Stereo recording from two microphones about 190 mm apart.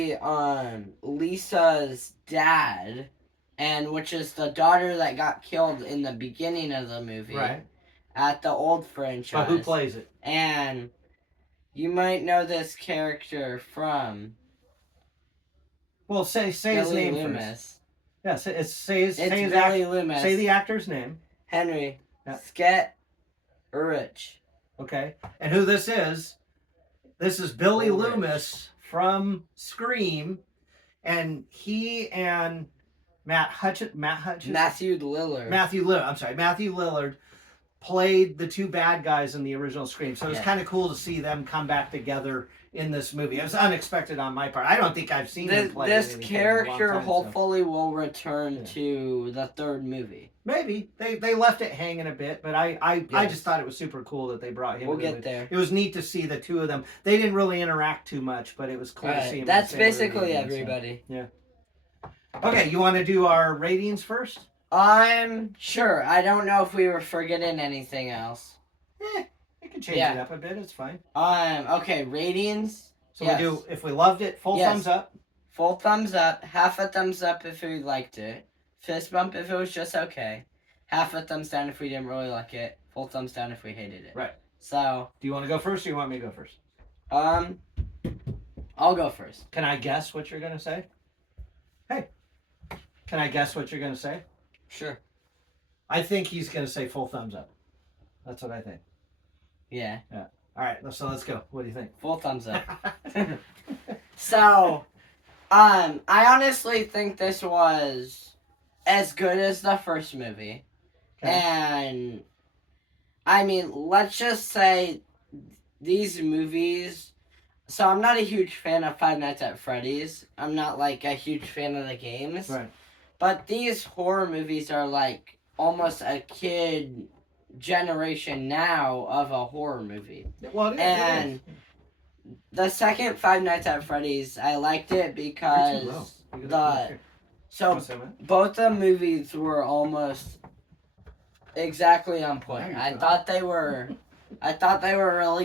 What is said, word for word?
um, Lisa's dad, and which is the daughter that got killed in the beginning of the movie. Right. At the old franchise. But who plays it? And you might know this character from... Well, say say Billy his name Loomis. First. Yeah, say, it's, say, his, it's say his Billy act, Loomis. Say the actor's name. Henry. Yeah. Sket Ulrich. Okay. And who this is, this is Billy Ulrich. Loomis from Scream, and he and Matt Hutchins, Matt Hutchins? Matthew Lillard. Matthew Lillard, I'm sorry, Matthew Lillard played the two bad guys in the original Scream. So it was yeah. kind of cool to see them come back together in this movie. It was unexpected on my part. I don't think I've seen this, him play This character time, hopefully so. will return yeah. to the third movie. Maybe. They they left it hanging a bit, but I I, yes. I just thought it was super cool that they brought him. We'll get there. It was neat to see the two of them. They didn't really interact too much, but it was cool right. to see them. That's basically everybody. So, yeah. Okay, you want to do our ratings first? I'm sure. I don't know if we were forgetting anything else. Eh, we can change yeah. it up a bit. It's fine. Um. Okay, ratings. So yes. we do, if we loved it, full yes. thumbs up. Full thumbs up. Half a thumbs up if we liked it. Fist bump if it was just okay. Half a thumbs down if we didn't really like it. Full thumbs down if we hated it. Right. So. Do you want to go first or you want me to go first? Um. I'll go first. Can I guess what you're going to say? Hey. Can I guess what you're going to say? Sure. I think he's going to say full thumbs up. That's what I think. Yeah. Yeah. All right. So let's go. What do you think? Full thumbs up. So, um, I honestly think this was as good as the first movie. Okay. And, I mean, let's just say these movies... So I'm not a huge fan of Five Nights at Freddy's. I'm not, like, a huge fan of the games. Right. But these horror movies are like almost a kid generation now of a horror movie. Well, it is, and it is. The second Five Nights at Freddy's, I liked it because the so both the movies were almost exactly on point. I thought they were, I thought they were really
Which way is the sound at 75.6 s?
Centre (ahead or behind).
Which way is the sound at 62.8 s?
10° right (ahead or behind).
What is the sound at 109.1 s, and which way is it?
Speech, 5° left (ahead or behind).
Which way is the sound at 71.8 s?
Centre (ahead or behind).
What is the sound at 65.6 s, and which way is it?
Speech, centre (ahead or behind).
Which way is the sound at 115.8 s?
5° left (ahead or behind).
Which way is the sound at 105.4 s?
5° left (ahead or behind).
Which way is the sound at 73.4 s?
15° right (ahead or behind).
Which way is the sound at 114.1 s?
5° left (ahead or behind).